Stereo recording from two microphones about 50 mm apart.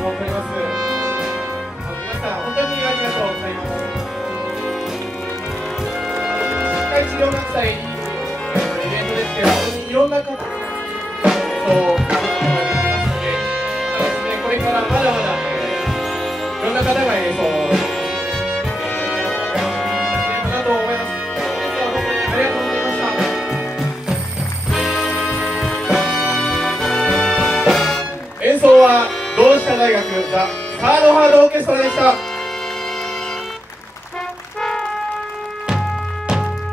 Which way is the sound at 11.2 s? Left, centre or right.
Centre.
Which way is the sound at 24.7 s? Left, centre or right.
Centre.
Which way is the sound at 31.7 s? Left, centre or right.
Right.